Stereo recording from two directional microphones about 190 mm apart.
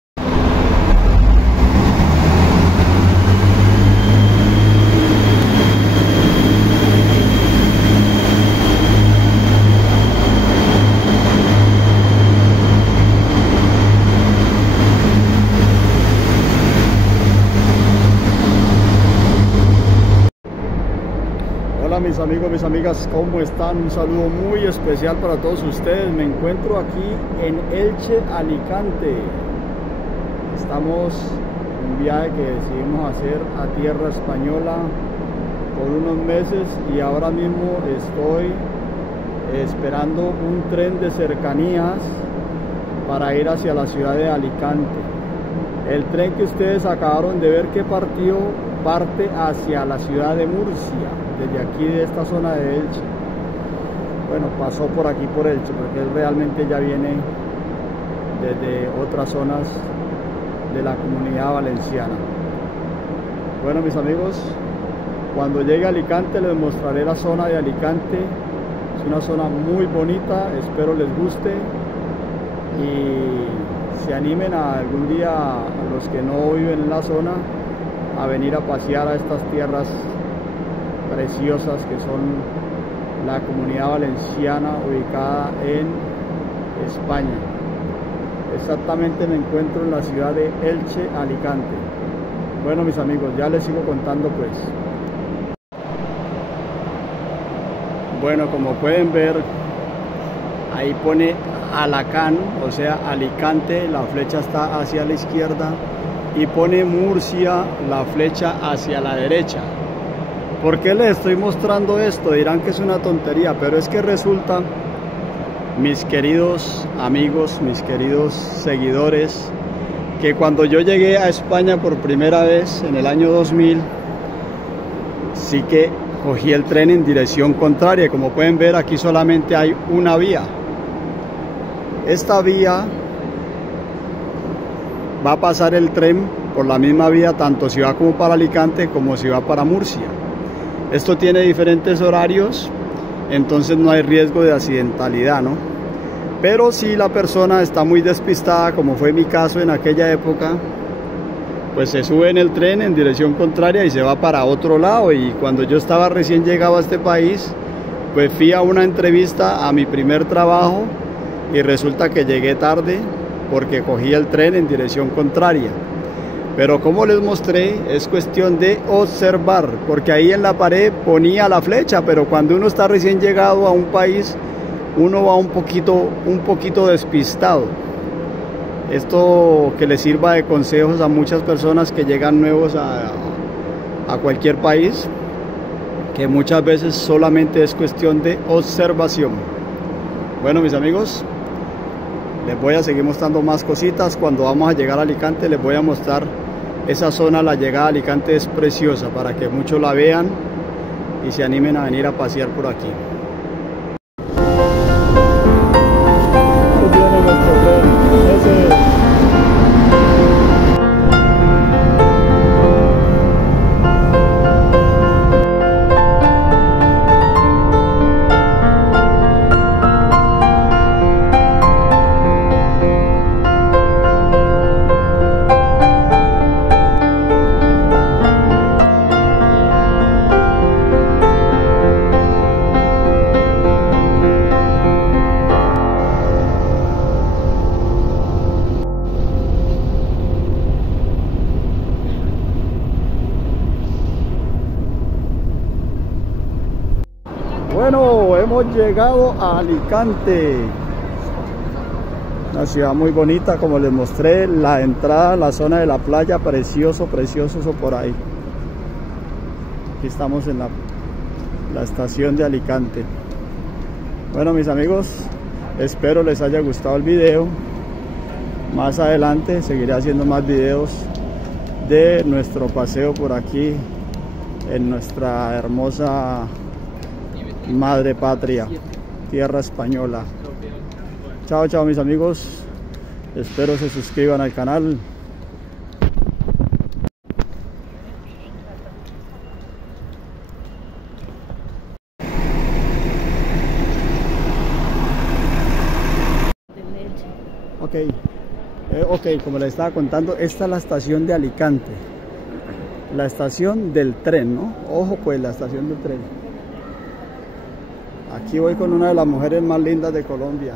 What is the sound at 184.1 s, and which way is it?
Speech, 5° left (ahead or behind).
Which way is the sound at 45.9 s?
10° left (ahead or behind).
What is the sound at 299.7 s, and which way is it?
Speech, centre (ahead or behind).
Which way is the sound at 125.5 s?
10° left (ahead or behind).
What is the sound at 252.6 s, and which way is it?
Speech, 15° left (ahead or behind).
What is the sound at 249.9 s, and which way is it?
Speech, 10° left (ahead or behind).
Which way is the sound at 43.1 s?
10° left (ahead or behind).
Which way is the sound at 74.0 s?
10° left (ahead or behind).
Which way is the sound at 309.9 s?
Centre (ahead or behind).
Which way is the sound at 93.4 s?
10° left (ahead or behind).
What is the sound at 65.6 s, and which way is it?
Speech, 5° left (ahead or behind).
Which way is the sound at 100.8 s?
10° left (ahead or behind).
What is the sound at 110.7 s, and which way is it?
Speech, 15° left (ahead or behind).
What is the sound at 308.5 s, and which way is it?
Speech, 10° left (ahead or behind).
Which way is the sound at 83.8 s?
10° left (ahead or behind).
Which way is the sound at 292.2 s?
45° left (ahead or behind).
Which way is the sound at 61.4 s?
10° left (ahead or behind).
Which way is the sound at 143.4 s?
5° left (ahead or behind).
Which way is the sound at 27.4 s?
10° left (ahead or behind).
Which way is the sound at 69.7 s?
10° left (ahead or behind).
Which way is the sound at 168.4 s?
10° left (ahead or behind).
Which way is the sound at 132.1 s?
20° left (ahead or behind).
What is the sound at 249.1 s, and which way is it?
Speech, 30° left (ahead or behind).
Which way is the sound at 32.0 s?
10° left (ahead or behind).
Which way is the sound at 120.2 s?
10° left (ahead or behind).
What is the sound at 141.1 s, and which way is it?
Speech, centre (ahead or behind).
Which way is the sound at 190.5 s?
5° left (ahead or behind).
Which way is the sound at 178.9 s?
10° left (ahead or behind).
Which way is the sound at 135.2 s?
10° left (ahead or behind).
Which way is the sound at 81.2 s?
10° left (ahead or behind).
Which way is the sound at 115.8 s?
10° left (ahead or behind).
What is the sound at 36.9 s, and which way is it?
Speech, 10° left (ahead or behind).